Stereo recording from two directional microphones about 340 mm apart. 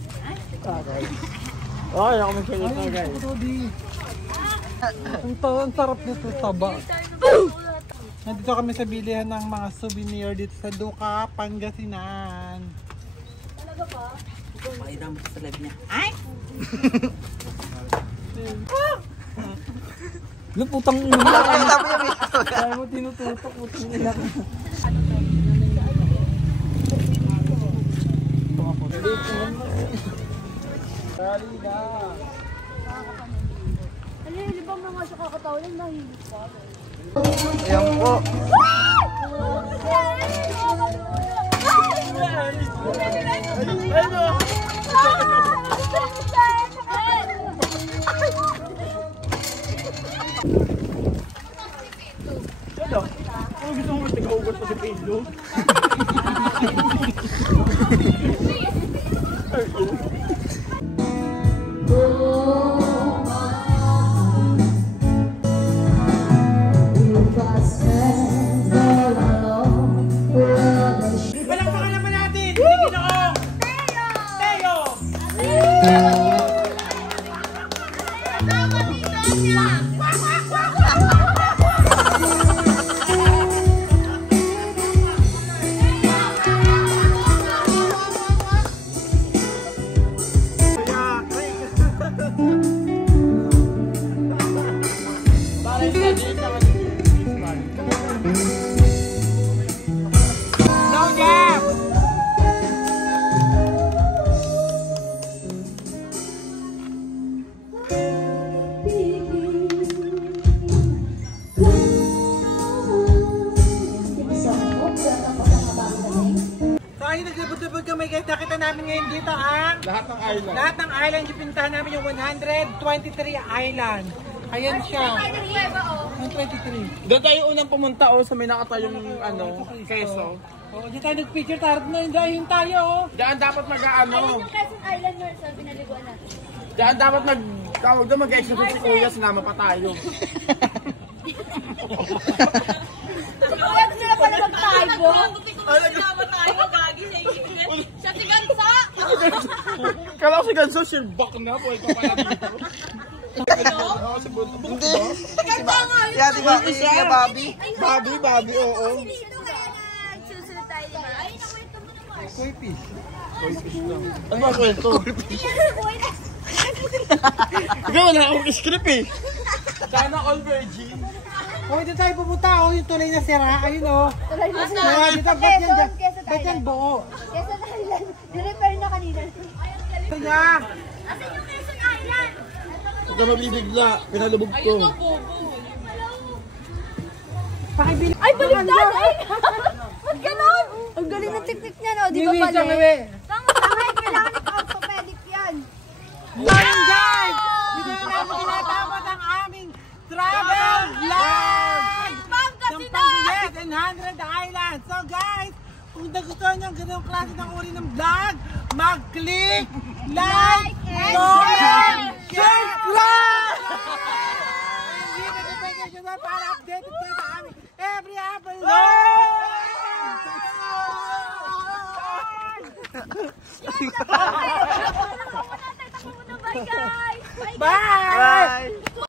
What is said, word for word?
Ah, guys. Oh, yan ako magkalit na guys. Ang, ang sarap dito, taba. Nandito kami sa bilihan ng mga souvenir dito sa Duca, Pangasinan. Talaga ba? Pakita mo sa live niya. Ay! Ano putang ina? Kaya mo tinututok, putang ina ka. Kali na. Ano yung libang mga siya kakatawin na hilig pa? Ayan po. Ano gusto mo tig-over pa si Pedro? Nakita namin ngayon dito ang lahat ng island. Lahat ng island yung pinuntahan namin yung one hundred twenty-three island. Ayan siya. one twenty-three. Doon tayo unang pumunta o sa may nakatayong ano, Quezon. Oo, dito tayo nag-picture tarot na yun. Dahil tayo oh. Diyan dapat mag-ano. Ayun yung Quezon Island na sa pinaliguan natin. Diyan dapat mag tawag doon mag-exercise si Kuya, sinama pa tayo. Kaya gusto na pala mag-tayo. Ay, sinama tayo. Gagi sa iyo. Siya si Ganso! Kala ko si Ganso, shirbak na po. Ikaw pala dito. Hindi. Ganso nga! Yan, di ba? Iya, Bobby? Bobby, Bobby, oo. Sino kaya nagsusunod tayo diba? Ay, nakwento mo naman. Koi fish. Koi fish lang. Ano ba kwento? Ikaw, wala akong script eh. Sana all virgin. O, dito tayo pupunta o, yung tulay na sira, ayun o. Tulay na sira. Dito, ba't yan dyan? Ba't yan buo? Quezon Island. Nirepair na kanina. Ito niya. Asan yung Quezon Island? Ito mabibigla. Pinalubog ko. Ayun o, bubo. Pakibili. Ay, baligtad! Ay! Ba't ganon? Ang galing na teknik niya, no? Di ba pala? Tama, tama. Kailangan ito-orthopedic yan. Ngayon, guys! Dito na namin tinatapos ang aming travel vlog! Yes, in one hundred islands. So guys, kung nagustuhan nyo ang ganung klase ng uri ng vlog, mag-click, like, and comment, share, subscribe! Para updated kayo sa amin every upload! Bye guys! Bye!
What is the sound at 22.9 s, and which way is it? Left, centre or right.
Speech, centre.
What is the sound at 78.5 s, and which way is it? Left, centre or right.
Music, centre.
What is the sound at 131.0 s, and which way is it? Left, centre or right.
Speech, centre.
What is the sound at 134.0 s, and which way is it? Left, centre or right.
Speech, centre.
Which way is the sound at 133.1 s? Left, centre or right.
Right.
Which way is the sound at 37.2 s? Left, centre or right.
Centre.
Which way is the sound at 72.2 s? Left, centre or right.
Centre.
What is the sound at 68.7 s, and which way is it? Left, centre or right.
Music, centre.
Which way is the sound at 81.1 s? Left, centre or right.
Centre.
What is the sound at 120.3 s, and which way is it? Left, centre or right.
Speech, centre.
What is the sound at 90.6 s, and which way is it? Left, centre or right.
Music, centre.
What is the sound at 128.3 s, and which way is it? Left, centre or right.
A man's voice, right.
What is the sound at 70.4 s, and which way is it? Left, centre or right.
Music, centre.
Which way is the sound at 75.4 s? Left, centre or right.
Centre.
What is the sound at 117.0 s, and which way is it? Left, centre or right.
Speech, centre.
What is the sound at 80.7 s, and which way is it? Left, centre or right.
Music, centre.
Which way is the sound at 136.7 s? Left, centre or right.
Right.